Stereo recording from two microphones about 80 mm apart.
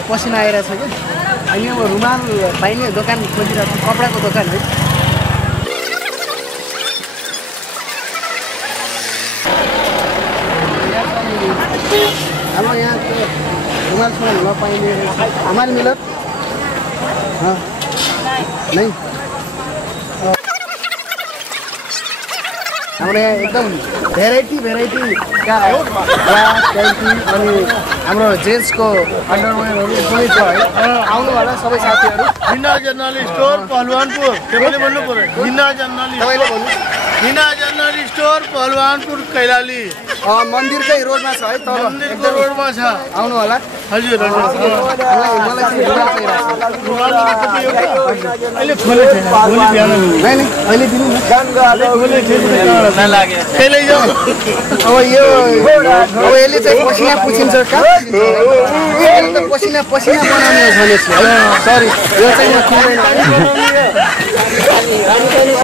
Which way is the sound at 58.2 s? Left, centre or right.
Centre.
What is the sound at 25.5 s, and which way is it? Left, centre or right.
Speech, centre.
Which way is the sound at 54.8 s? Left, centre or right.
Centre.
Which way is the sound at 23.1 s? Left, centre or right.
Left.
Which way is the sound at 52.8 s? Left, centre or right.
Centre.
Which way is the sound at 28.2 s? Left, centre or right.
Centre.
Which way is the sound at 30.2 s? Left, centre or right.
Centre.